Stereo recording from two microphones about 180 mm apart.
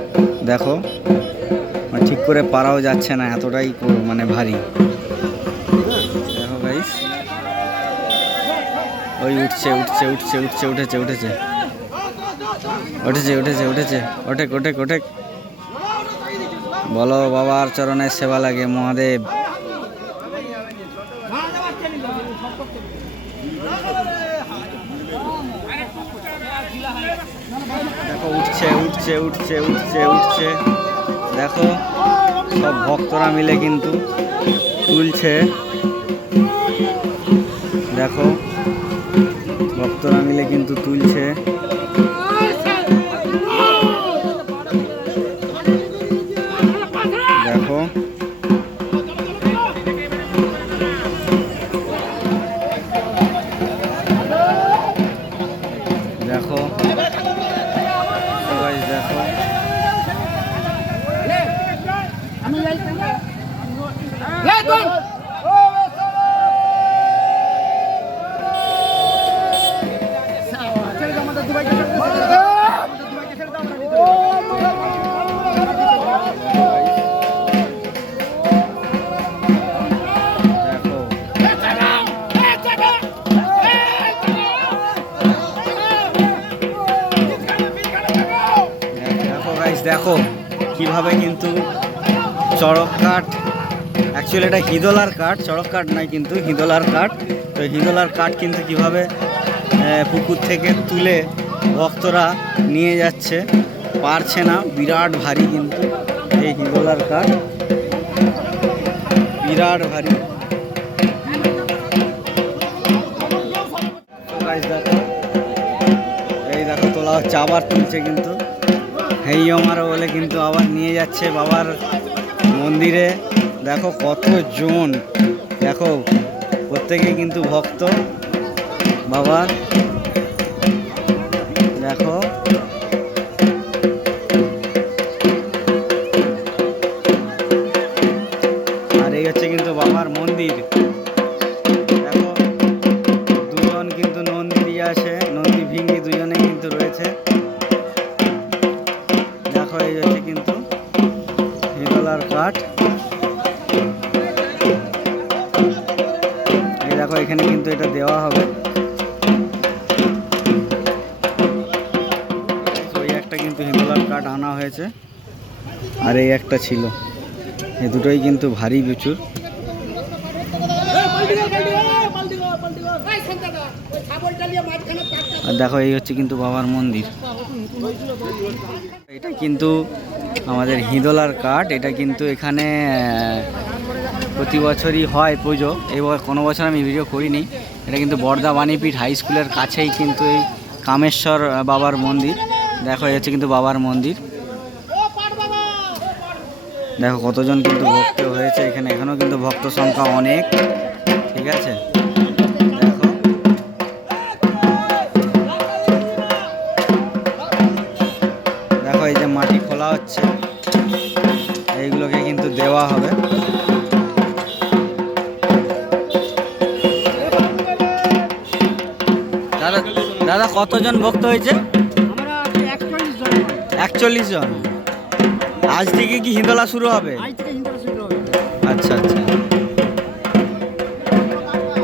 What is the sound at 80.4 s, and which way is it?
Music, 60° left (ahead or behind).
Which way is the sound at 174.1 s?
55° left (ahead or behind).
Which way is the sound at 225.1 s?
35° right (ahead or behind).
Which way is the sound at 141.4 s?
60° left (ahead or behind).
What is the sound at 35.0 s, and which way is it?
Speech, 10° left (ahead or behind).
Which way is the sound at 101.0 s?
Centre (ahead or behind).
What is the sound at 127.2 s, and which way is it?
Speech, 5° right (ahead or behind).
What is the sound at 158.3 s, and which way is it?
Music, 35° left (ahead or behind).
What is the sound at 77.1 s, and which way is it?
Music, 55° left (ahead or behind).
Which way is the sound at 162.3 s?
30° left (ahead or behind).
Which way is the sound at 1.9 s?
10° left (ahead or behind).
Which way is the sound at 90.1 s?
55° left (ahead or behind).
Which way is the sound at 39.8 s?
20° left (ahead or behind).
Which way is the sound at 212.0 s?
Centre (ahead or behind).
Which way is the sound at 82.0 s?
45° left (ahead or behind).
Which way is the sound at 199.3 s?
10° right (ahead or behind).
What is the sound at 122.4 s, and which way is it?
Music, 40° left (ahead or behind).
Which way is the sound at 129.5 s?
50° left (ahead or behind).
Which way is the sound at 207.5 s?
30° left (ahead or behind).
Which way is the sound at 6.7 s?
10° right (ahead or behind).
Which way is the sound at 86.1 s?
35° left (ahead or behind).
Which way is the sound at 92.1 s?
50° left (ahead or behind).